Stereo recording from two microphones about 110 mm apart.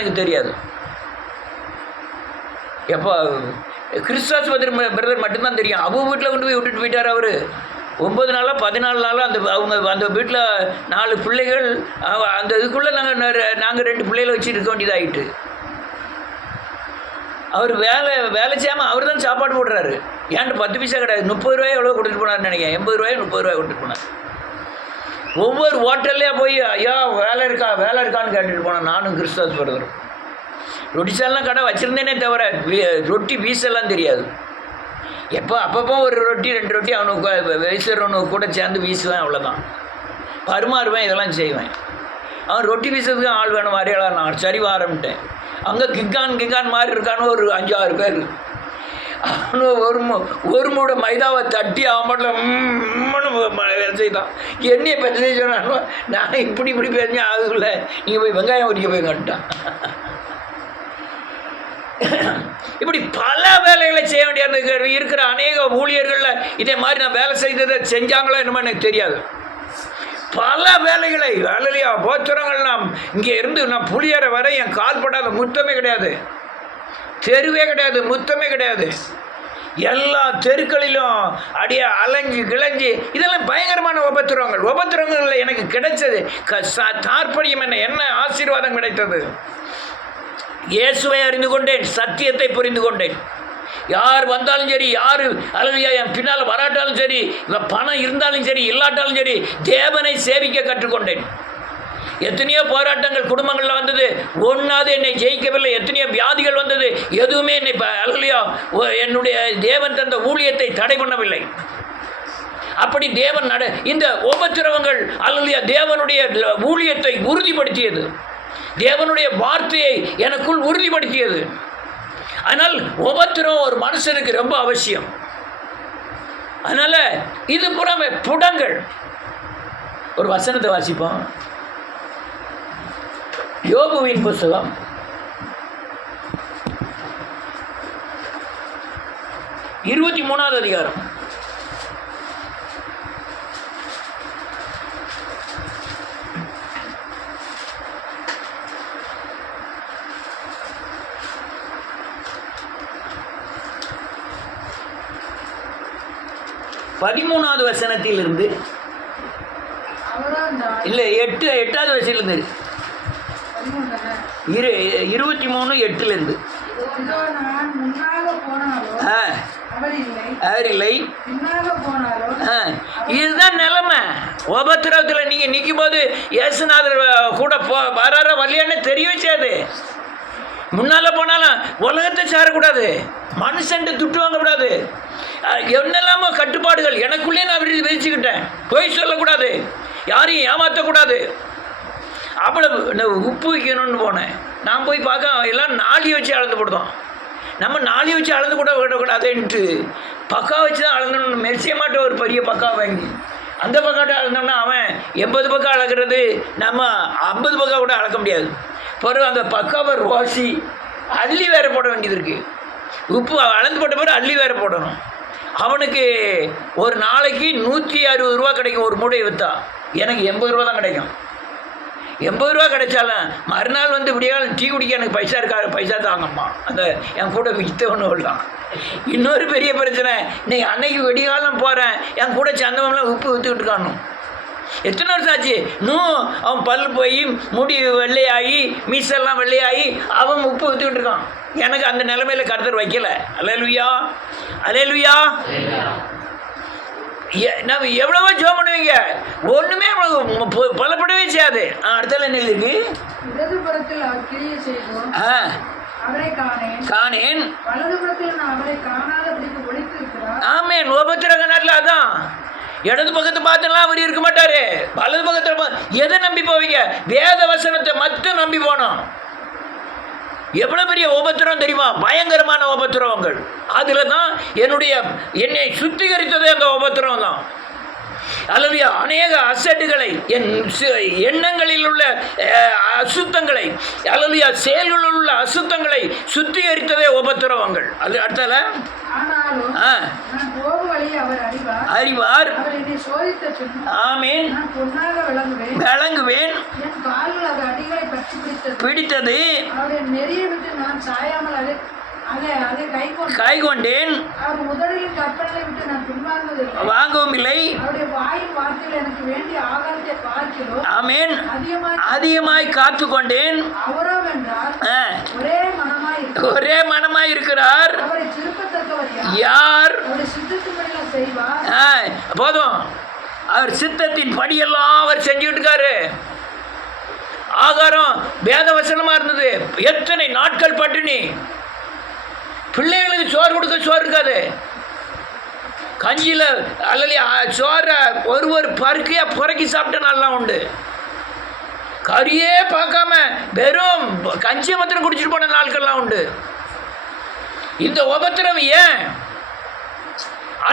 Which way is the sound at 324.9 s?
50° left (ahead or behind).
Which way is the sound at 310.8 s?
35° left (ahead or behind).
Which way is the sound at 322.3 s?
60° left (ahead or behind).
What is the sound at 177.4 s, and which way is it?
A man's voice, 65° left (ahead or behind).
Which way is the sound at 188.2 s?
70° left (ahead or behind).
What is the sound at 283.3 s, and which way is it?
A man's voice, 60° left (ahead or behind).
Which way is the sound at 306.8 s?
35° left (ahead or behind).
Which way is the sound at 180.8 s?
60° left (ahead or behind).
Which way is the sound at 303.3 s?
35° left (ahead or behind).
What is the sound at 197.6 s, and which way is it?
A man's voice, 55° left (ahead or behind).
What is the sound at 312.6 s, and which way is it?
Speech, 30° left (ahead or behind).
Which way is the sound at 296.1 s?
25° left (ahead or behind).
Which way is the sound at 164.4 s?
15° left (ahead or behind).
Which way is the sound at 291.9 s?
25° left (ahead or behind).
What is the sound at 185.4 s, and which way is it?
A man's voice, 50° left (ahead or behind).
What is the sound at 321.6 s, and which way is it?
Speech, 35° left (ahead or behind).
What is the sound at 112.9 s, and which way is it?
A man's voice, 50° left (ahead or behind).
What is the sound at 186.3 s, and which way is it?
A man's voice, 75° left (ahead or behind).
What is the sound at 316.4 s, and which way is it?
Speech, 35° left (ahead or behind).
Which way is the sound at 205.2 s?
70° left (ahead or behind).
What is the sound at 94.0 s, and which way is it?
A man's voice, 50° left (ahead or behind).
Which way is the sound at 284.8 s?
55° left (ahead or behind).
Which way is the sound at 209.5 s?
10° left (ahead or behind).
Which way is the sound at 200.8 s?
90° left.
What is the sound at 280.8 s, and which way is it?
A man's voice, 55° left (ahead or behind).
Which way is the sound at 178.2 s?
70° left (ahead or behind).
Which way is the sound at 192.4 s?
55° left (ahead or behind).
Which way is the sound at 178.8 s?
80° left.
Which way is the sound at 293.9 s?
15° left (ahead or behind).